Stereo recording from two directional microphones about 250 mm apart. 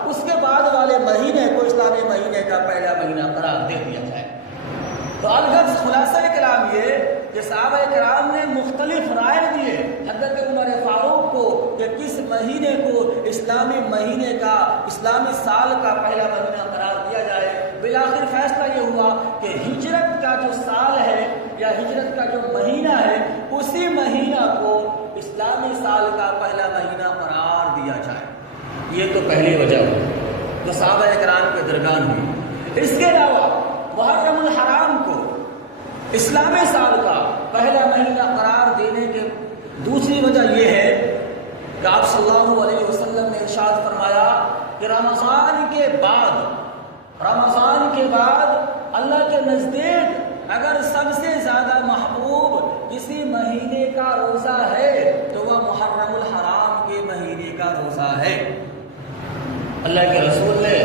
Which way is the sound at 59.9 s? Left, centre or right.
Right.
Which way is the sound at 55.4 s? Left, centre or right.
Right.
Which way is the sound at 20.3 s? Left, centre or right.
Right.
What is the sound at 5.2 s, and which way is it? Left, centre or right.
A man's voice, right.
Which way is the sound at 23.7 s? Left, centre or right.
Right.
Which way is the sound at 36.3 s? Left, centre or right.
Right.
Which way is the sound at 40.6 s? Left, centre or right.
Right.